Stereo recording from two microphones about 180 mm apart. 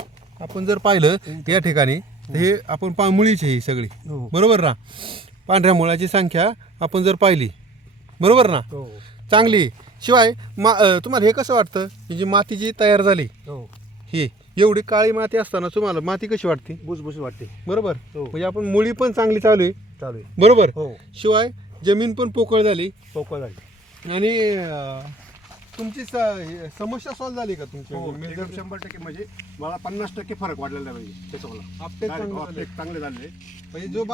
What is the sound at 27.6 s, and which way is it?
Speech, 20° left (ahead or behind).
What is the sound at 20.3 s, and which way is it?
Speech, 35° right (ahead or behind).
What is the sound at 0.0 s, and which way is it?
Speech, 25° right (ahead or behind).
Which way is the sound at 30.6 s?
10° left (ahead or behind).